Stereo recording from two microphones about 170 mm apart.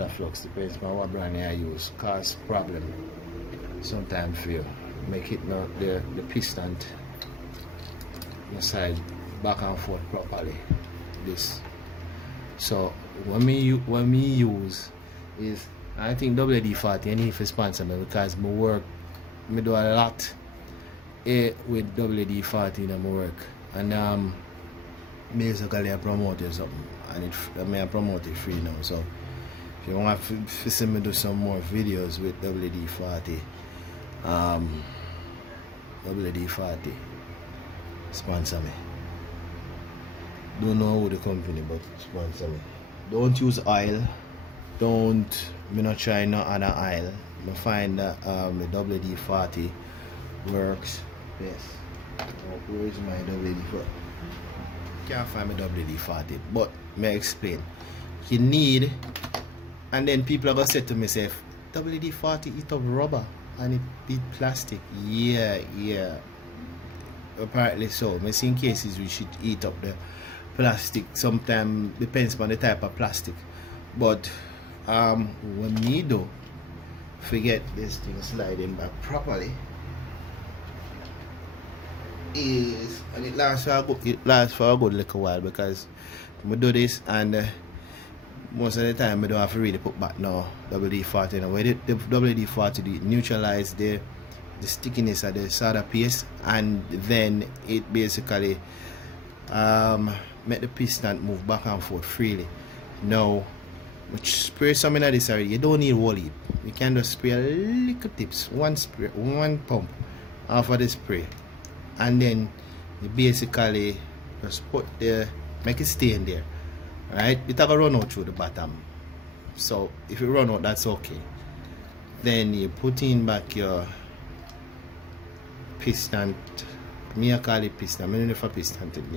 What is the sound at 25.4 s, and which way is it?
Speech, 60° left (ahead or behind).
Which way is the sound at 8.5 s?
65° left (ahead or behind).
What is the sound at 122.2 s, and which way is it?
Speech, 75° left (ahead or behind).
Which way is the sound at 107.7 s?
70° left (ahead or behind).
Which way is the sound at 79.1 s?
70° left (ahead or behind).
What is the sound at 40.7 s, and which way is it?
Speech, 70° left (ahead or behind).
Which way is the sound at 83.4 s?
70° left (ahead or behind).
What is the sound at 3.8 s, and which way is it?
Speech, 65° left (ahead or behind).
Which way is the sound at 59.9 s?
70° left (ahead or behind).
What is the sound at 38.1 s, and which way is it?
Speech, 70° left (ahead or behind).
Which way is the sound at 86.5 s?
70° left (ahead or behind).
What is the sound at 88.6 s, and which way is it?
A man's voice, 75° left (ahead or behind).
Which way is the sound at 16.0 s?
65° left (ahead or behind).